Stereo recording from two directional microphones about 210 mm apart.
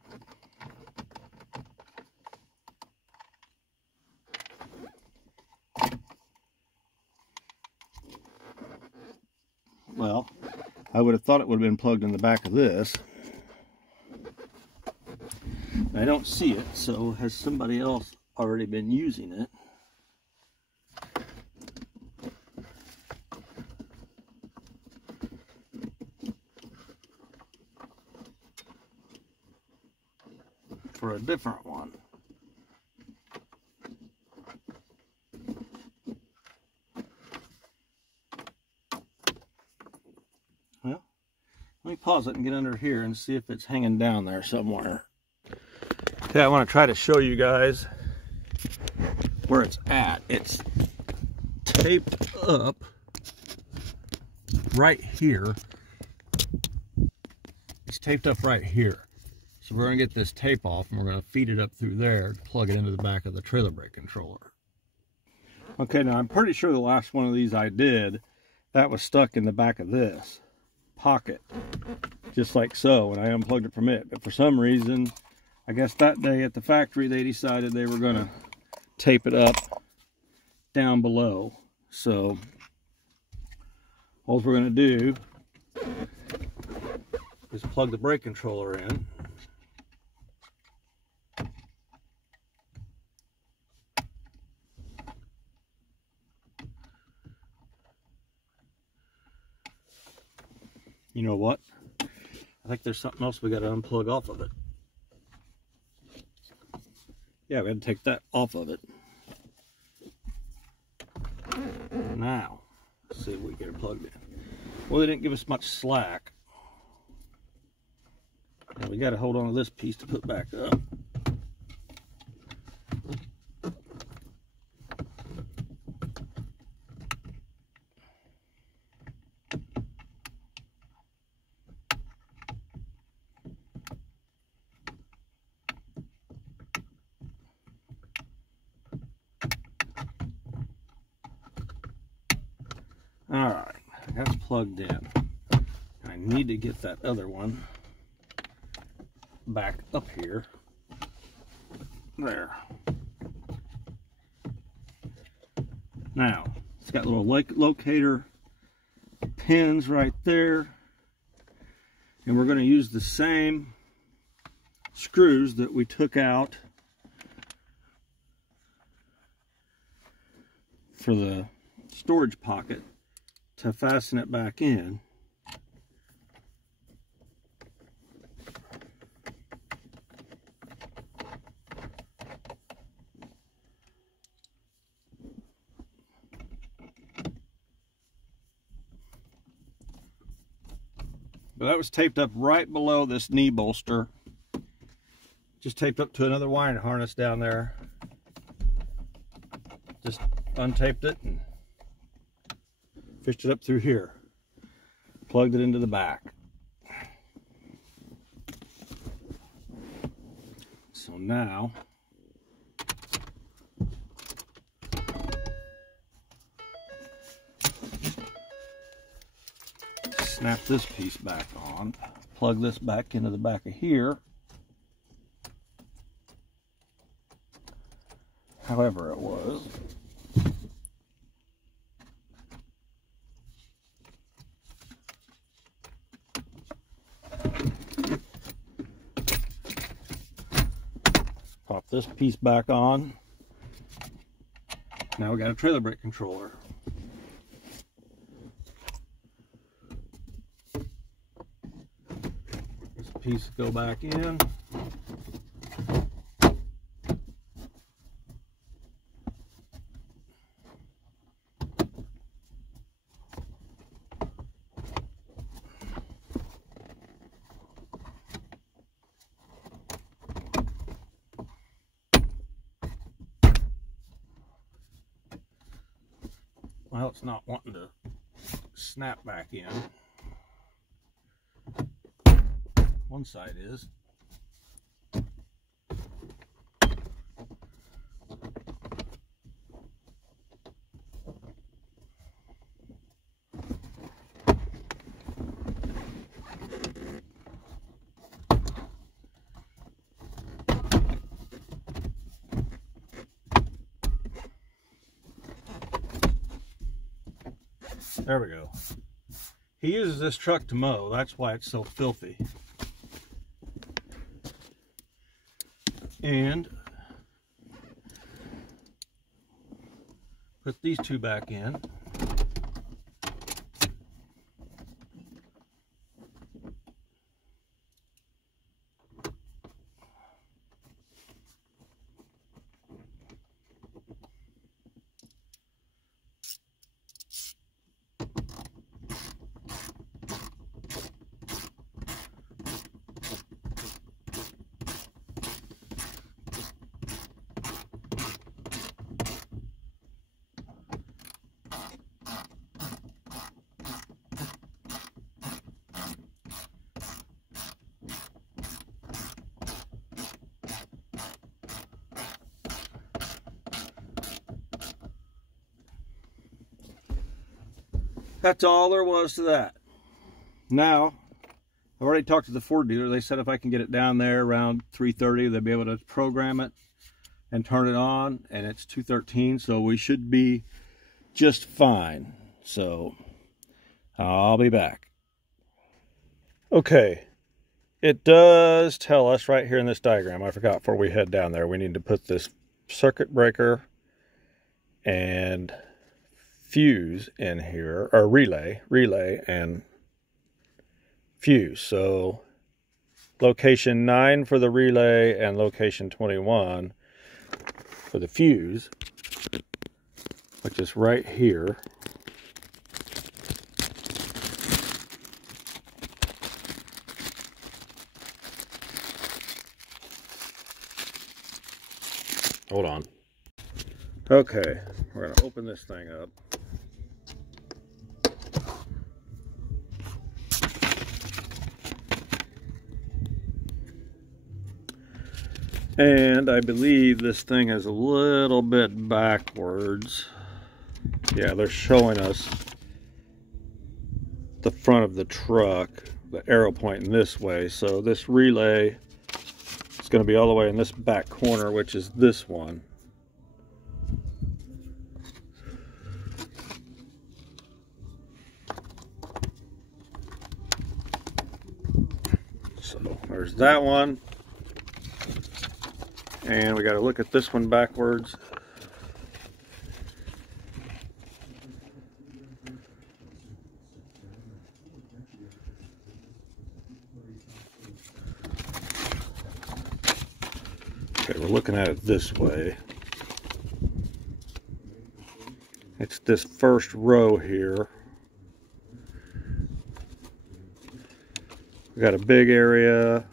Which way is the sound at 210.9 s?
45° left (ahead or behind).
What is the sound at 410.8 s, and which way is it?
Speech, 5° right (ahead or behind).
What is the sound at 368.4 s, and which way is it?
Speech, 50° left (ahead or behind).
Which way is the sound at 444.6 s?
Centre (ahead or behind).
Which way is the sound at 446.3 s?
Centre (ahead or behind).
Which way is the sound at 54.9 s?
90° right.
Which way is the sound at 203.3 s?
40° left (ahead or behind).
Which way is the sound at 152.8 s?
Centre (ahead or behind).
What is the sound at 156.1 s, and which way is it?
Speech, 30° left (ahead or behind).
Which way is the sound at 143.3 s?
25° left (ahead or behind).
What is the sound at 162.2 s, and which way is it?
Speech, 45° left (ahead or behind).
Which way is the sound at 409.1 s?
50° left (ahead or behind).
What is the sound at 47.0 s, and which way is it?
Speech, 10° right (ahead or behind).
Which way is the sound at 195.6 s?
35° left (ahead or behind).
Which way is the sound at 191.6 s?
35° left (ahead or behind).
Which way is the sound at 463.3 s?
Centre (ahead or behind).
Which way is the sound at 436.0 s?
10° right (ahead or behind).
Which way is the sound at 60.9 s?
45° right (ahead or behind).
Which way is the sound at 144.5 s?
25° left (ahead or behind).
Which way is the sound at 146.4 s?
25° left (ahead or behind).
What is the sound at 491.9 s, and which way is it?
Speech, 5° right (ahead or behind).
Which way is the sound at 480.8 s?
5° left (ahead or behind).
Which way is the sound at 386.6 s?
Centre (ahead or behind).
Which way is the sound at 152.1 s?
30° left (ahead or behind).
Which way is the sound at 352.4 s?
5° left (ahead or behind).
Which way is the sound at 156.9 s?
45° left (ahead or behind).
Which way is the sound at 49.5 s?
20° right (ahead or behind).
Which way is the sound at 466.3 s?
10° right (ahead or behind).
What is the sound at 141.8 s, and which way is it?
Computer keyboard, centre (ahead or behind).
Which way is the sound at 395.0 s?
5° left (ahead or behind).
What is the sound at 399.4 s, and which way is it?
Speech, 20° right (ahead or behind).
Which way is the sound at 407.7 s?
25° right (ahead or behind).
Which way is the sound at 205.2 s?
35° left (ahead or behind).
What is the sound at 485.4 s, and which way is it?
Speech, 5° right (ahead or behind).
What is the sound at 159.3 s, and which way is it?
Speech, 45° left (ahead or behind).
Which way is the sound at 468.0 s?
5° right (ahead or behind).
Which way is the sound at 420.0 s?
10° right (ahead or behind).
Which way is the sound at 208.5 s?
30° left (ahead or behind).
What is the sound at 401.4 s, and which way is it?
Speech, centre (ahead or behind).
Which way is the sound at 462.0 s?
Centre (ahead or behind).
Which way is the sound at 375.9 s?
45° left (ahead or behind).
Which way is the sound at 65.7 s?
40° left (ahead or behind).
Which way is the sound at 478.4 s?
10° right (ahead or behind).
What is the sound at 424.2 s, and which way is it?
Speech, 15° right (ahead or behind).